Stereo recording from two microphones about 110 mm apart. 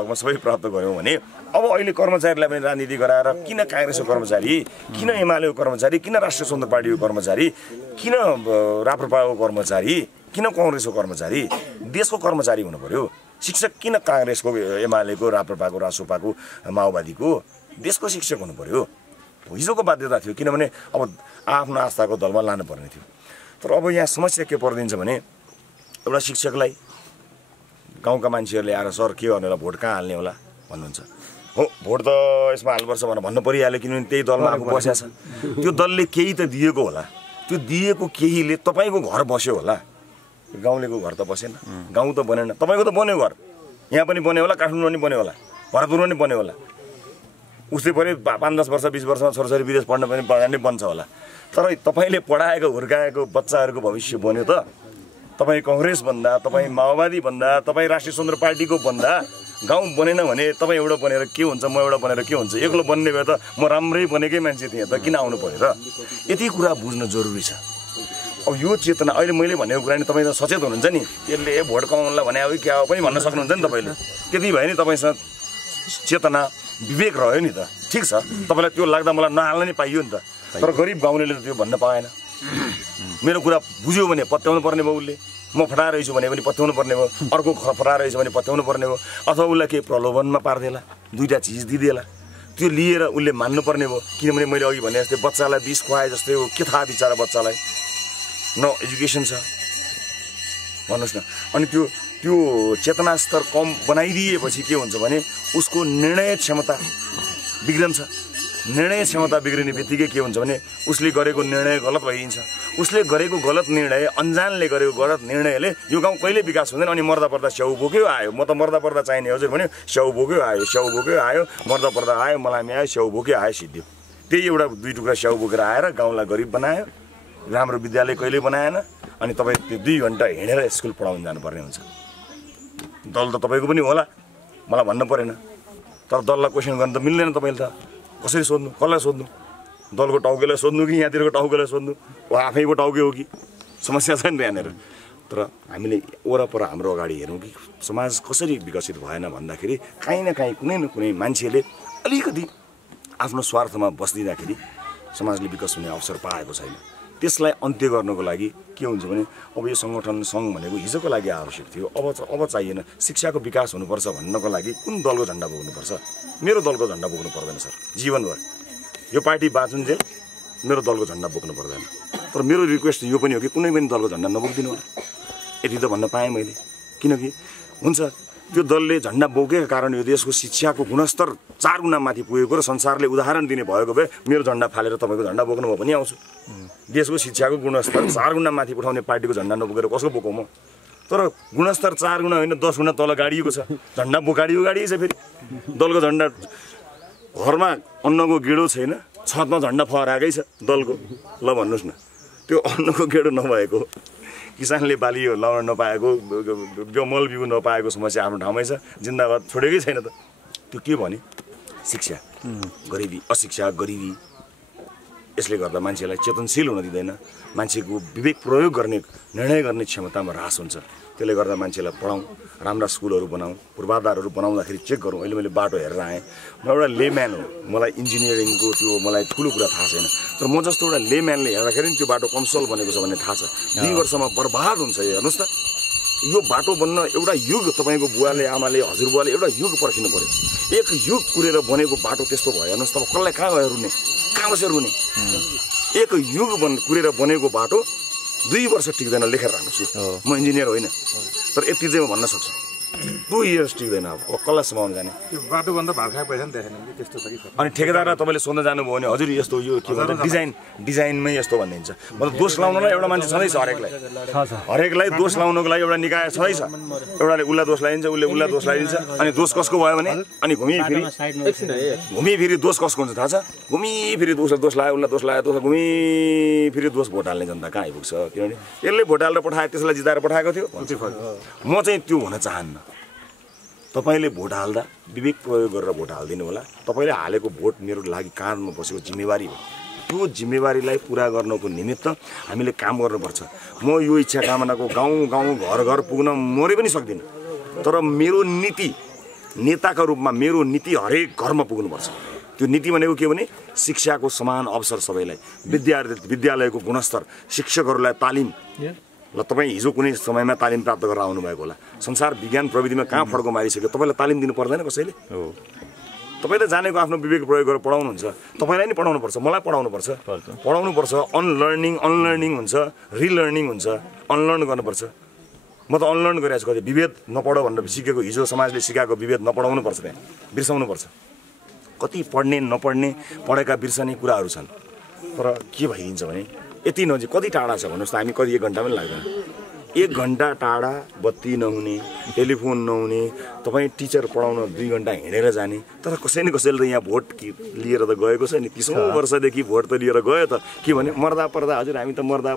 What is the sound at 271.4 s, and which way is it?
Speech, 20° right (ahead or behind).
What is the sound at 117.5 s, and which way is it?
A man's voice, centre (ahead or behind).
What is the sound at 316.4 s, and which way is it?
Speech, 5° left (ahead or behind).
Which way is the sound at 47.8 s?
5° left (ahead or behind).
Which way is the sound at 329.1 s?
5° left (ahead or behind).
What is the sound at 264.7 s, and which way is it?
Speech, centre (ahead or behind).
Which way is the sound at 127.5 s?
Centre (ahead or behind).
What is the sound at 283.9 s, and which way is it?
Speech, centre (ahead or behind).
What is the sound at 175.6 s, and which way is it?
A man's voice, 5° left (ahead or behind).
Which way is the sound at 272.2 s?
Centre (ahead or behind).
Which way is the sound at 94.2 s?
5° left (ahead or behind).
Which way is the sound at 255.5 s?
25° left (ahead or behind).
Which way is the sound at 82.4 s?
15° right (ahead or behind).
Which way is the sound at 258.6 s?
Centre (ahead or behind).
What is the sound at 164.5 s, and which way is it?
A man's voice, 5° left (ahead or behind).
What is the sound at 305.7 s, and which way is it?
Speech, 5° left (ahead or behind).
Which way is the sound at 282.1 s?
Centre (ahead or behind).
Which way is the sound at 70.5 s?
5° left (ahead or behind).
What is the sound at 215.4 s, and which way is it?
A man's voice, centre (ahead or behind).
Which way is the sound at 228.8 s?
20° left (ahead or behind).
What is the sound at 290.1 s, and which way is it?
Speech, centre (ahead or behind).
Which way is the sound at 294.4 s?
15° left (ahead or behind).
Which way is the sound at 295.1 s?
Centre (ahead or behind).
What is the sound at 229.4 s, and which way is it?
A man's voice, 5° right (ahead or behind).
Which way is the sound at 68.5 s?
10° left (ahead or behind).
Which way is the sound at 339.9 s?
5° left (ahead or behind).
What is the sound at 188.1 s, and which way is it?
A man's voice, centre (ahead or behind).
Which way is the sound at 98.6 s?
Centre (ahead or behind).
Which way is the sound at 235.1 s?
Centre (ahead or behind).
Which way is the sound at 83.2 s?
5° left (ahead or behind).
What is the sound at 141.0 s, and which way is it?
Speech, 5° left (ahead or behind).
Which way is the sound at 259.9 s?
20° left (ahead or behind).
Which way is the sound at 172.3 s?
Centre (ahead or behind).